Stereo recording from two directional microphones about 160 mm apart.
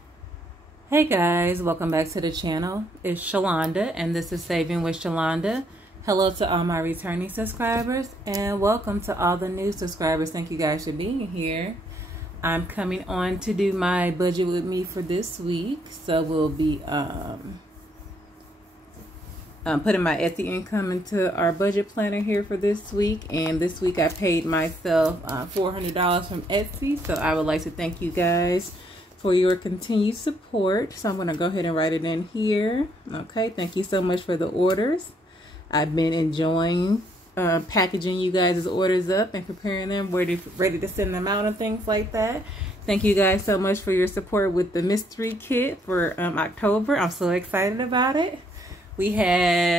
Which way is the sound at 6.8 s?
10° right (ahead or behind).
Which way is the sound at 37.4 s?
20° left (ahead or behind).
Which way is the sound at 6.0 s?
25° right (ahead or behind).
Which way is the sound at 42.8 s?
10° left (ahead or behind).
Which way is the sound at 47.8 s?
25° right (ahead or behind).